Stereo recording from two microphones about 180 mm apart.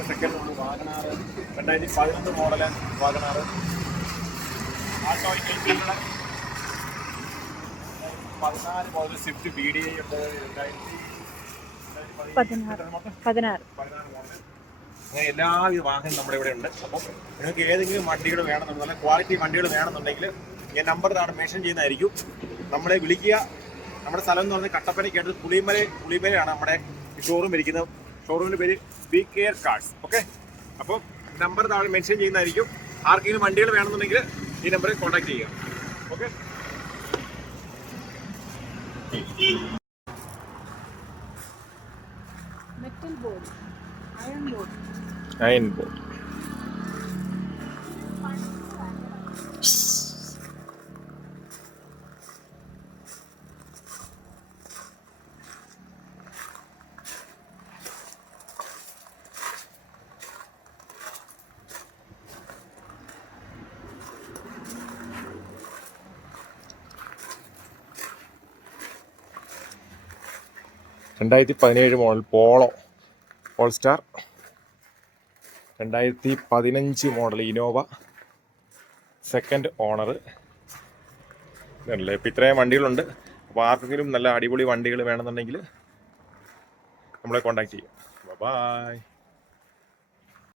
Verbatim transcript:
സെക്കൻഡുള്ളൂ. Wagon R രണ്ടായിരത്തി പതിനൊന്ന് model Wagon R ആട്ടോ ഇൻഡിക്കേറ്റർ പതിനാല് model Swift B D I ഉണ്ട്. രണ്ടായിരത്തി പതിനാറ് പതിനാറ് പതിനാറ് മോഡൽ. അങ്ങനെ എല്ലാവിധ വാഹനം നമ്മുടെ ഇവിടെ ഉണ്ട്. അപ്പം നിങ്ങൾക്ക് ഏതെങ്കിലും വണ്ടികൾ വേണമെന്നുണ്ടെങ്കിൽ നല്ല ക്വാളിറ്റി വണ്ടികൾ വേണമെന്നുണ്ടെങ്കിൽ ഞാൻ നമ്പർ അവിടെ മെൻഷൻ ചെയ്യുന്നതായിരിക്കും. നമ്മളെ വിളിക്കുക. നമ്മുടെ സ്ഥലം എന്ന് പറഞ്ഞാൽ കട്ടപ്പനയ്ക്കടുത്ത് പുളിമല പുളിമലയാണ് നമ്മുടെ ഷോറൂം ഇരിക്കുന്നത്. ഷോറൂമിൻ്റെ പേര് ബി കെയർ കാർസ്. ഓക്കെ, അപ്പോൾ നമ്പർ താഴെ മെൻഷൻ ചെയ്യുന്നതായിരിക്കും. ആർക്കെങ്കിലും വണ്ടികൾ വേണമെന്നുണ്ടെങ്കിൽ ഈ നമ്പറിൽ കോൺടാക്ട് ചെയ്യുക. Okay, metal board, iron board, iron board രണ്ടായിരത്തി പതിനേഴ് മോഡൽ പോളോ പോൾ സ്റ്റാർ. രണ്ടായിരത്തി പതിനഞ്ച് മോഡൽ ഇനോവ സെക്കൻഡ് ഓണർ. ഇതല്ലേ, ഇപ്പം ഇത്രയും വണ്ടികളുണ്ട്. അപ്പോൾ ആർക്കെങ്കിലും നല്ല അടിപൊളി വണ്ടികൾ വേണമെന്നുണ്ടെങ്കിൽ നമ്മളെ കോൺടാക്ട് ചെയ്യും. ബൈ.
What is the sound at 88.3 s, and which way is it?
Speech, 25° right (ahead or behind).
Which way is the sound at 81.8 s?
5° left (ahead or behind).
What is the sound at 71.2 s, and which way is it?
Speech, 25° left (ahead or behind).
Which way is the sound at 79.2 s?
5° left (ahead or behind).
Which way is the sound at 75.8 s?
20° left (ahead or behind).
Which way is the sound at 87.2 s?
5° right (ahead or behind).